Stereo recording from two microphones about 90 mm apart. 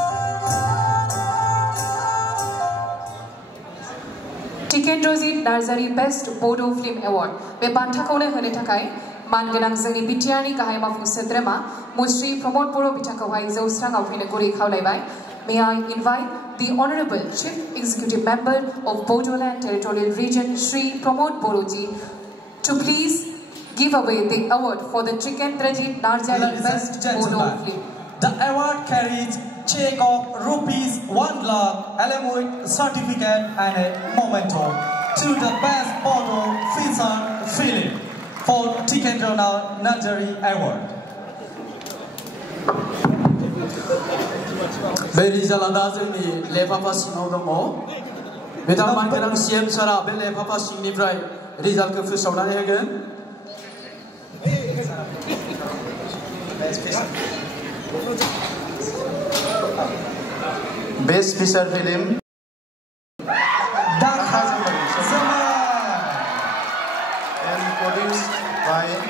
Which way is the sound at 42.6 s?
35° left (ahead or behind).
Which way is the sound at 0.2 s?
30° left (ahead or behind).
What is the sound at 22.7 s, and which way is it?
A woman's voice, 35° left (ahead or behind).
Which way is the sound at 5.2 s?
40° left (ahead or behind).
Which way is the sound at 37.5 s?
30° left (ahead or behind).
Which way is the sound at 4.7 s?
40° left (ahead or behind).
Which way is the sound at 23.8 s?
40° left (ahead or behind).